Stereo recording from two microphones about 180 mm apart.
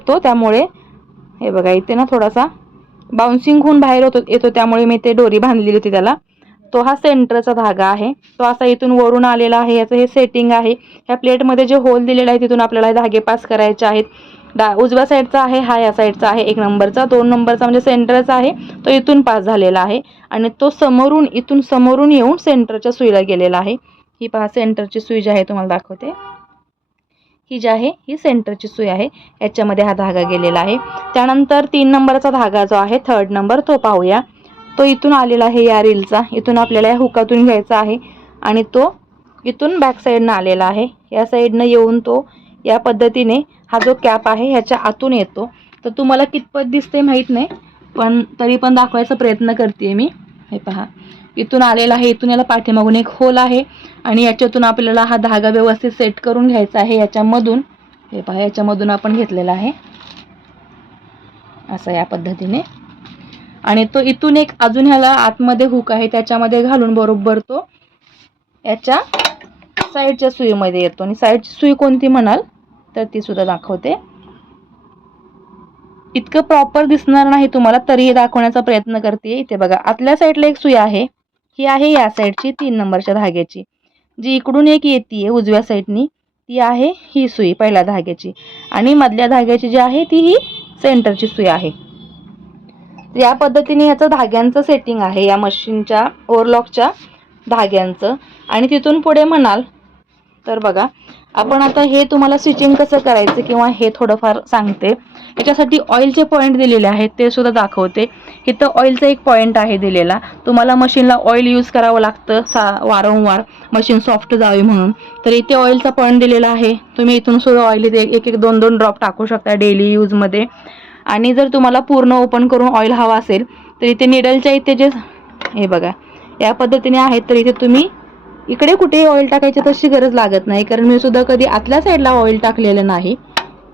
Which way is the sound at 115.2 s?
30° right (ahead or behind).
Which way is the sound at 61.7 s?
20° right (ahead or behind).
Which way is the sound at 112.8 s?
35° right (ahead or behind).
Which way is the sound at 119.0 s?
Centre (ahead or behind).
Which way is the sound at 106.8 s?
Centre (ahead or behind).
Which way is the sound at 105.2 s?
25° right (ahead or behind).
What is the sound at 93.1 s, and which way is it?
Speech, 15° right (ahead or behind).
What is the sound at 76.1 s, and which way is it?
Speech, centre (ahead or behind).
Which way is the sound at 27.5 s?
5° right (ahead or behind).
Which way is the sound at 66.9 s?
20° right (ahead or behind).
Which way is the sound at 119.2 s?
10° left (ahead or behind).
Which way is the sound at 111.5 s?
Centre (ahead or behind).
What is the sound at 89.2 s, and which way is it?
Speech, 5° right (ahead or behind).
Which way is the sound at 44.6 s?
10° right (ahead or behind).